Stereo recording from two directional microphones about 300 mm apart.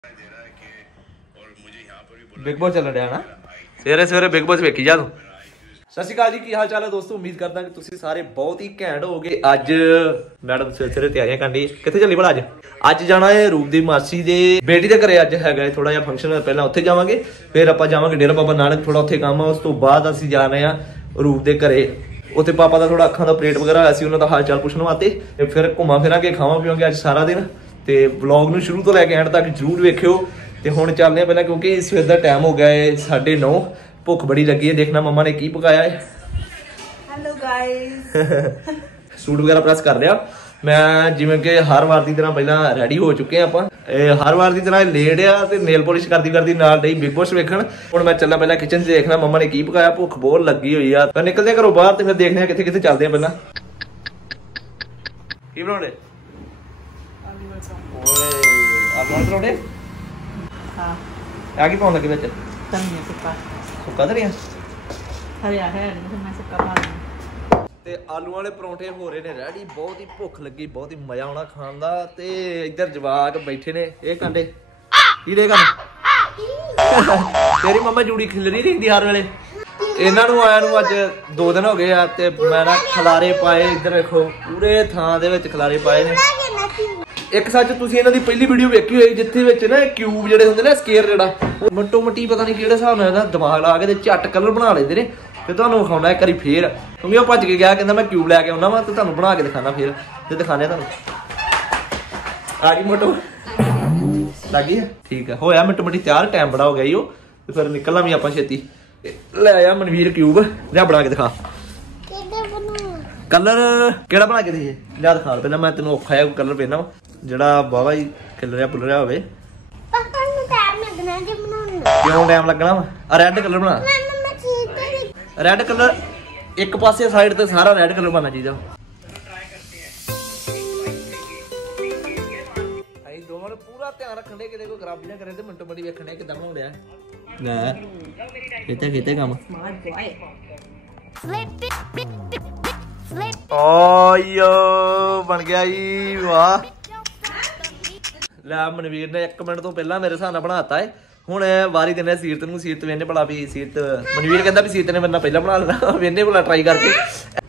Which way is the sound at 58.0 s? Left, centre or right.
Centre.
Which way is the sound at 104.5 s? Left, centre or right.
Centre.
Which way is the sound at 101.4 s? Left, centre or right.
Left.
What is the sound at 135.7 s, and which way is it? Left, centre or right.
Speech, centre.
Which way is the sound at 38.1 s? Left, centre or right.
Centre.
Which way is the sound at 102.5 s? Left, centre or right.
Centre.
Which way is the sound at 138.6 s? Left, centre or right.
Right.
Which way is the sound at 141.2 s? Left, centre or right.
Centre.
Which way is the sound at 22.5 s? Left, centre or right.
Centre.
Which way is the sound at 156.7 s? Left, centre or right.
Centre.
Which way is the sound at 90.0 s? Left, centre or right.
Centre.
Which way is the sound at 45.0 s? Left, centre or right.
Centre.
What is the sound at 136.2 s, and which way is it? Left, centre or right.
Speech, centre.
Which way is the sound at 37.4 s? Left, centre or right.
Centre.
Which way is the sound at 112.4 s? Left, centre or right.
Centre.